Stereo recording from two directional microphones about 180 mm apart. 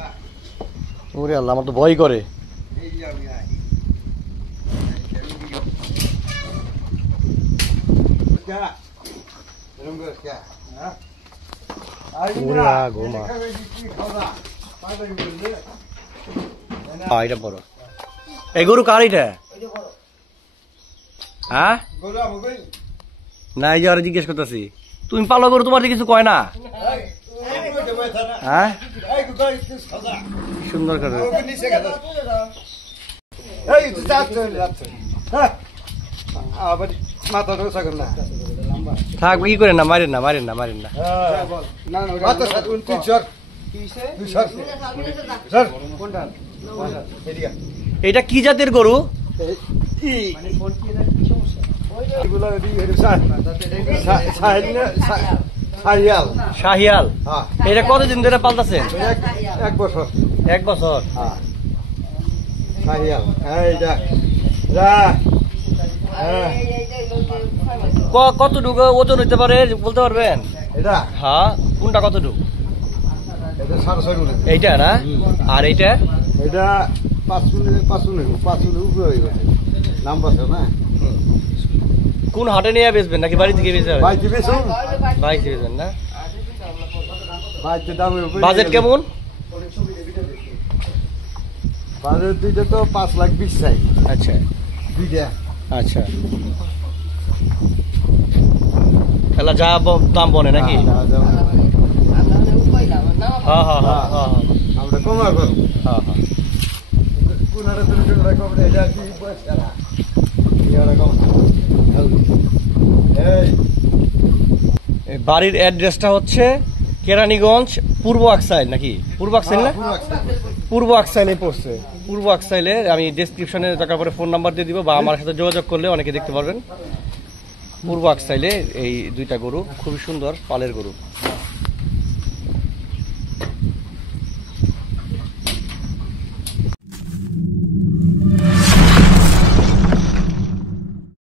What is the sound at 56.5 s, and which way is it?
A man's voice, 10° left (ahead or behind).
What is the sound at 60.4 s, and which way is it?
Speech, 10° left (ahead or behind).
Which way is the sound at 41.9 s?
10° right (ahead or behind).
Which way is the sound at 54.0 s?
10° right (ahead or behind).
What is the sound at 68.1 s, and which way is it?
A man's voice, 5° left (ahead or behind).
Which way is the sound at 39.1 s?
5° right (ahead or behind).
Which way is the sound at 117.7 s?
5° right (ahead or behind).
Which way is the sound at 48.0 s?
Centre (ahead or behind).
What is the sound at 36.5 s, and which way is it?
A man's voice, 10° right (ahead or behind).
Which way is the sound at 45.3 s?
Centre (ahead or behind).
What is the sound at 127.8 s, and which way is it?
Speech, 5° right (ahead or behind).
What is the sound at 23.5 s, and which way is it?
A man's voice, 15° right (ahead or behind).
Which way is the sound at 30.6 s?
15° right (ahead or behind).